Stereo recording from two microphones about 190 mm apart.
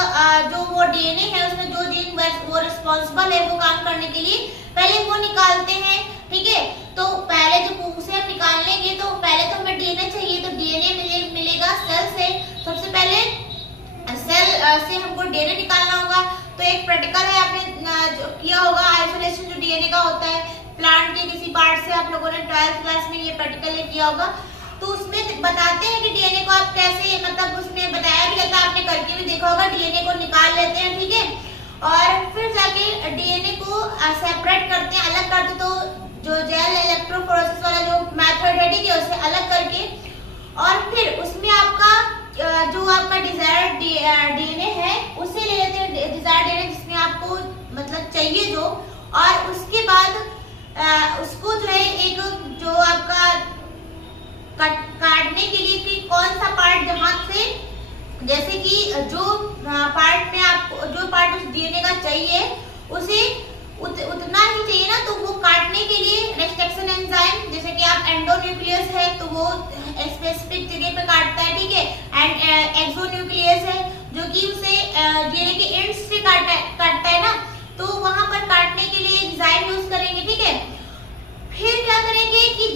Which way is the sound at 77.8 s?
15° right (ahead or behind).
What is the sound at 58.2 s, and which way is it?
A woman's voice, 15° right (ahead or behind).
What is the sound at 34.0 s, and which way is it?
A woman's voice, 15° right (ahead or behind).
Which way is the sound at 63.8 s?
15° right (ahead or behind).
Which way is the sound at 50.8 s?
15° right (ahead or behind).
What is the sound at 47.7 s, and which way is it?
Music, 15° right (ahead or behind).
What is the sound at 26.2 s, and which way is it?
A woman's voice, 15° right (ahead or behind).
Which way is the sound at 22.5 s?
15° right (ahead or behind).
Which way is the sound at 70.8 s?
15° right (ahead or behind).